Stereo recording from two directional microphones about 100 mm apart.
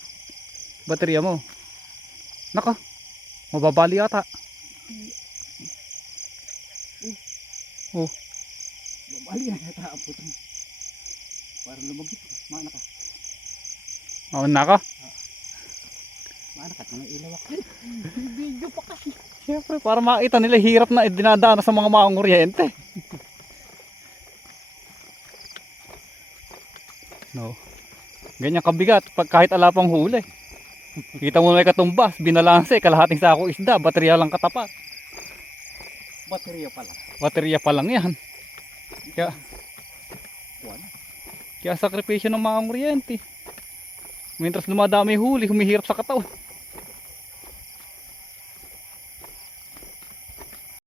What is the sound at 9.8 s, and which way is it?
Speech, 5° right (ahead or behind).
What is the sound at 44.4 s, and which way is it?
Speech, 5° right (ahead or behind).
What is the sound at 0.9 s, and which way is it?
Speech, 40° right (ahead or behind).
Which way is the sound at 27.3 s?
25° right (ahead or behind).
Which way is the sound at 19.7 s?
20° right (ahead or behind).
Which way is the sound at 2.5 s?
35° right (ahead or behind).